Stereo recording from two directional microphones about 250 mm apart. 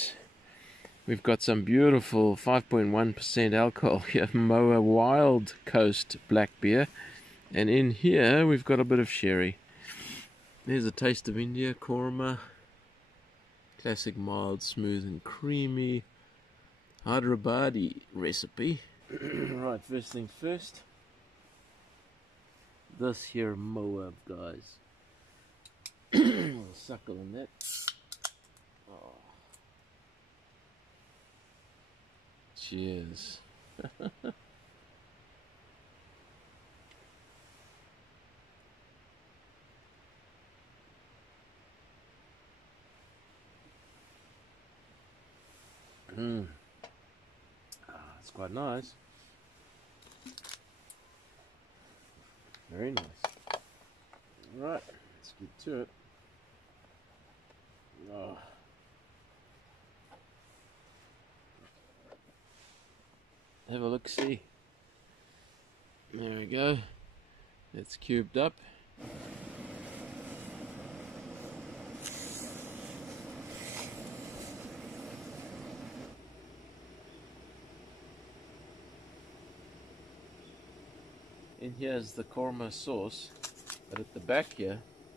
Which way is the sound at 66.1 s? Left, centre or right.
Right.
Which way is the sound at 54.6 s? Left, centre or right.
Centre.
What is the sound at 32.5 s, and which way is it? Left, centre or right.
Speech, centre.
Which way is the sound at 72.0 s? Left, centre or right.
Centre.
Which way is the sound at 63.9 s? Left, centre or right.
Right.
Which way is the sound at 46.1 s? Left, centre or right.
Centre.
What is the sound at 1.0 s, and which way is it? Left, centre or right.
Speech, centre.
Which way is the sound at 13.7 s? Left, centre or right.
Centre.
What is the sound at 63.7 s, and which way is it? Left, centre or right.
Speech, right.